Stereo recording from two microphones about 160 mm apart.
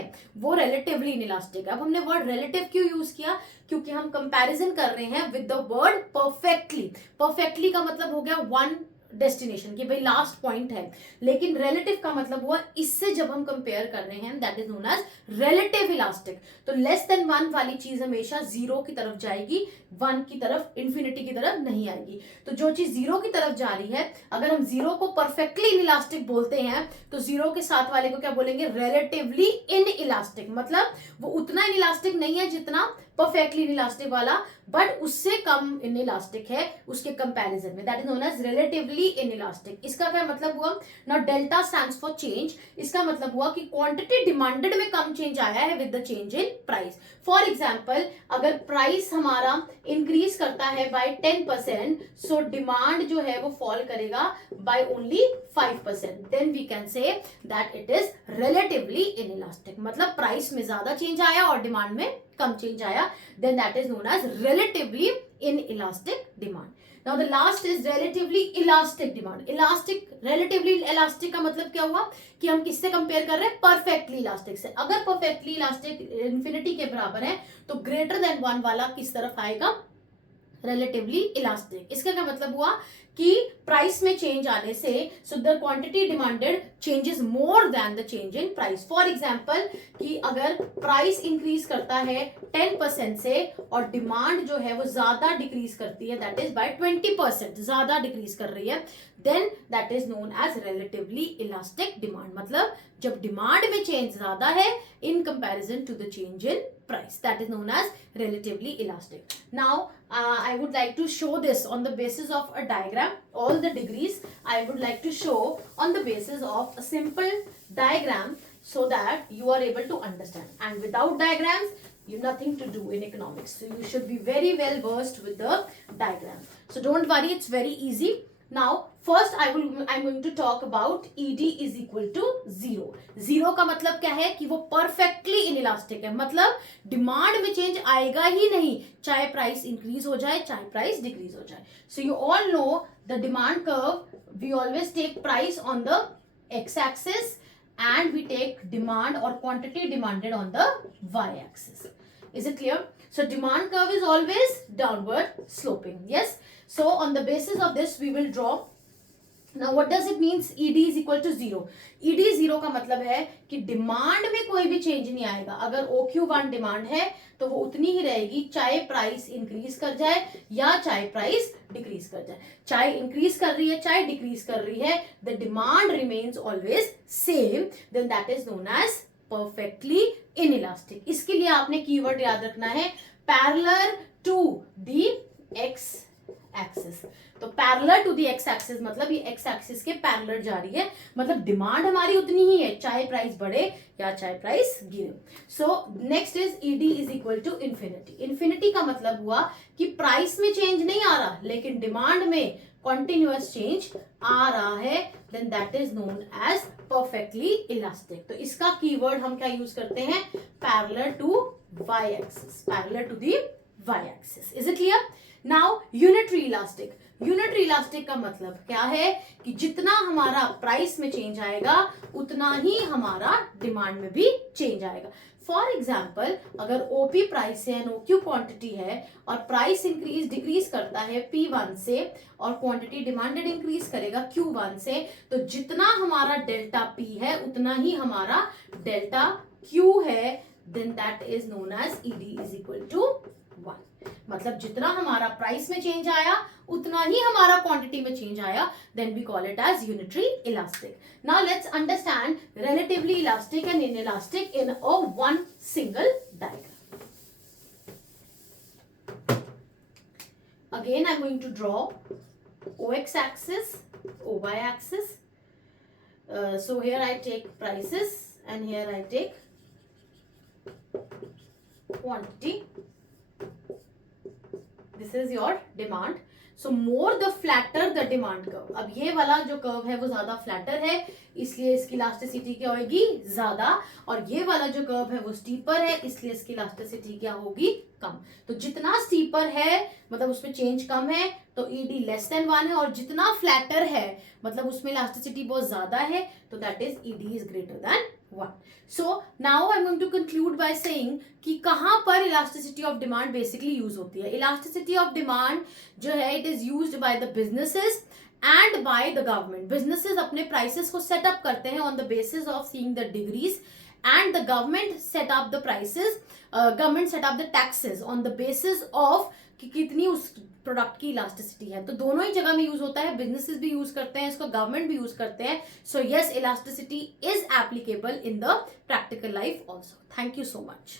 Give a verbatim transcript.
वो relatively inelastic है। अब हमने वर्ड रिलेटिव क्यों यूज किया, क्योंकि हम कंपैरिजन कर रहे हैं with the word perfectly. Perfectly का मतलब हो गया वन डेस्टिनेशन की भाई लास्ट पॉइंट है, लेकिन रिलेटिव का मतलब हुआ इससे जब हम कंपेयर कर रहे हैं that is known as relative elastic. तो लेस देन वन वाली चीज हमेशा जीरो की तरफ जाएगी, वन की तरफ इंफिनिटी की तरफ नहीं आएगी। तो जो चीज जीरो की तरफ जा रही है, अगर हम जीरो को परफेक्टली इनइलास्टिक बोलते हैं तो जीरो के साथ वाले को क्या बोलेंगे, रिलेटिवली इनइलास्टिक। मतलब वो उतना इनइलास्टिक नहीं है जितना परफेक्टली इनइलास्टिक वाला, बट उससे कम इनइलास्टिक है उसके कंपैरिजन में, that is known as relatively inelastic. इसका क्या मतलब हुआ, now delta stands for change. इसका मतलब हुआ कि क्वांटिटी डिमांडेड में कम चेंज आया है with the change in price. For example अगर प्राइस हमारा इंक्रीज करता है by ten percent, so demand जो है वो फॉल करेगा by only five percent, then we can say that it is relatively inelastic. मतलब प्राइस में ज्यादा चेंज आया और डिमांड में कम चेंज आया, then that is known as relatively inelastic demand. Now the last is relatively elastic demand. Elastic, relatively elastic का मतलब क्या हुआ कि हम किससे कंपेयर कर रहे हैं, perfectly elastic से। अगर perfectly elastic infinity के बराबर है तो greater than one वाला किस तरफ आएगा, relatively elastic। इसका क्या मतलब हुआ कि प्राइस में चेंज आने से so the quantity demanded changes more than the change in price. For example कि अगर प्राइस इंक्रीज करता है टेन परसेंट से और डिमांड जो है वो ज्यादा डिक्रीज करती है, that is by twenty percent, ज्यादा डिक्रीज कर रही है, then that is known as relatively elastic demand. मतलब जब डिमांड में चेंज ज्यादा है in comparison to the change in price, that is known as relatively elastic. Now uh, I would like to show this on the basis of a diagram, all the degrees I would like to show on the basis of a simple diagram so that you are able to understand, and without diagrams you nothing to do in economics, so you should be very well versed with the diagram. So don't worry, it's very easy. Now first I will I'm going to talk about E D is equal to zero. Zero का मतलब क्या है कि वो perfectly inelastic है, मतलब demand में change आएगा ही नहीं, चाहे प्राइस इंक्रीज हो जाए चाहे प्राइस डिक्रीज हो जाए। So you all know the demand curve, we always take price on the x axis and we take demand or quantity demanded on the y axis. Is it clear? So demand curve is always downward sloping. Yes. So on the basis of this we will draw. Now what does it means E D is equal to zero? E D zero का मतलब है कि demand में कोई भी change नहीं आएगा। अगर O Q वन डिमांड है तो वो उतनी ही रहेगी चाहे प्राइस इंक्रीज कर जाए या चाहे प्राइस डिक्रीज कर चाहे इंक्रीज कर रही है चाहे डिक्रीज कर रही है, the demand remains always same, then that is known as perfectly inelastic. इसके लिए आपने कीवर्ड याद रखना है parallel to the x axis. तो parallel to the x axis मतलब ये एक्स एक्सिस के पैरेलल जा रही है, मतलब डिमांड हमारी उतनी ही है चाहे प्राइस बढ़े या चाहे प्राइस गिरे. So next is ED is equal to infinity. Infinity का मतलब हुआ कि प्राइस में चेंज नहीं आ रहा लेकिन डिमांड में कॉन्टिन्यूअस चेंज आ रहा है, then that is known as perfectly elastic. तो इसका कीवर्ड हम क्या यूज करते हैं, parallel to Y axis, parallel to the Y axis. Is it clear? Now unitary elastic. Unitary elastic का मतलब क्या है कि जितना हमारा प्राइस में चेंज आएगा उतना ही हमारा डिमांड में भी चेंज आएगा. फॉर एग्जाम्पल अगर ओपी प्राइस है एंड ओक्यू क्वांटिटी है और प्राइस इंक्रीज डिक्रीज करता है पी वन से और क्वांटिटी डिमांडेड इंक्रीज करेगा क्यू वन से, तो जितना हमारा डेल्टा पी है उतना ही हमारा डेल्टा क्यू है, then that is known as ED is equal to one. मतलब जितना हमारा प्राइस में चेंज आया उतना ही हमारा क्वांटिटी में चेंज आया, then we call it as unitary elastic. Now let's understand relatively elastic and inelastic in a one single diagram. Again I am going to draw O X axis, O Y axis. Uh, so here I take prices and here I take quantity. This is your demand. So more the flatter the demand curve. अब ये वाला जो curve है वो ज्यादा flatter है इसलिए इसकी इलास्टिसिटी क्या होगी, ज्यादा, और ये वाला जो कर्व है वो स्टीपर है इसलिए इसकी इलास्टिसिटी क्या होगी, कम. तो जितना स्टीपर है मतलब उसमें चेंज कम है तो ईडी लेस देन वन है, और जितना फ्लैटर है मतलब उसमें इलास्टिसिटी बहुत ज्यादा है तो that is ED is greater than one. So now I am going to conclude by saying कि कहां पर elasticity of demand basically use होती है. इलास्टिसिटी ऑफ डिमांड जो है it is used by the businesses and by the government. Businesses अपने prices को setup करते हैं on the basis of seeing the degrees and the government set up the prices, uh, government set up the taxes on the basis of कि कितनी उस product की elasticity है. तो दोनों ही जगह में यूज होता है, बिजनेसेस भी यूज करते हैं इसको, गवर्नमेंट भी यूज करते हैं. So yes, elasticity is applicable in the practical life also. Thank you so much.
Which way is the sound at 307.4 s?
25° right (ahead or behind).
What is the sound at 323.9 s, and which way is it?
A woman's voice, 25° right (ahead or behind).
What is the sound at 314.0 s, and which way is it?
A woman's voice, 25° right (ahead or behind).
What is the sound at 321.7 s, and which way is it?
A woman's voice, 20° right (ahead or behind).